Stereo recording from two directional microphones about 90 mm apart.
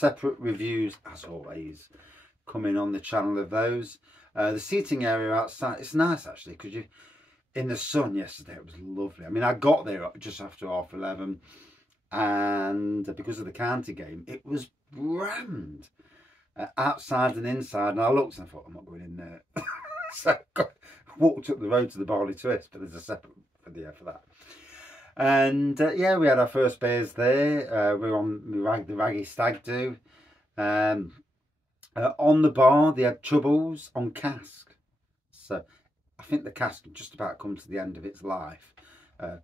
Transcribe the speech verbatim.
separate reviews as always coming on the channel of those. Uh, the seating area outside, it's nice actually, because you in the sun yesterday, it was lovely. I mean, I got there just after half eleven, and because of the county game, it was grand uh, outside and inside. And I looked and I thought, I'm not going in there. So I got, walked up the road to the Barley Twist, but there's a separate video for that. And uh, yeah, we had our first beers there. Uh, we were on the, rag, the Raggy Stag Do. Um, uh, on the bar, they had Chubbles on cask. So I think the cask had just about come to the end of its life. Uh,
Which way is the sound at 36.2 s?
15° right (ahead or behind).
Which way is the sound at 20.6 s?
10° right (ahead or behind).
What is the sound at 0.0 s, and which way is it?
Speech, 15° right (ahead or behind).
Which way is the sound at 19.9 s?
15° right (ahead or behind).